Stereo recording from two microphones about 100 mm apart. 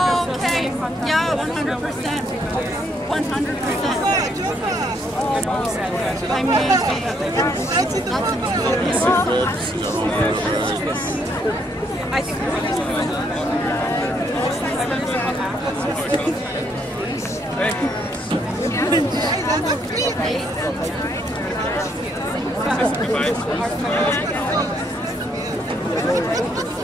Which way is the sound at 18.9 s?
45° right (ahead or behind).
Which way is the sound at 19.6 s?
35° right (ahead or behind).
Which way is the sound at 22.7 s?
10° left (ahead or behind).